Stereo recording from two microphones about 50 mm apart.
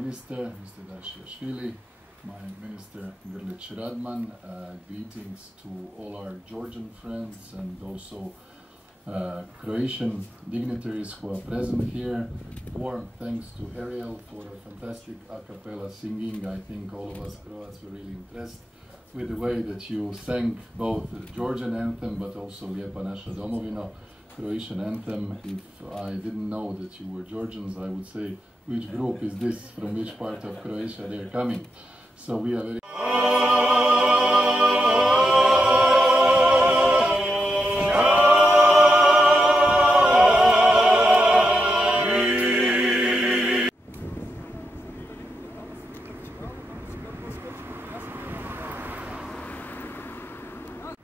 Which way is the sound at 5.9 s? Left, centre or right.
Right.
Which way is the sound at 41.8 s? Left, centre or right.
Right.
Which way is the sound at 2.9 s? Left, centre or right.
Right.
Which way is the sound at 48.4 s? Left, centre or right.
Right.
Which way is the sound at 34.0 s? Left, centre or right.
Centre.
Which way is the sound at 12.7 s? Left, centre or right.
Right.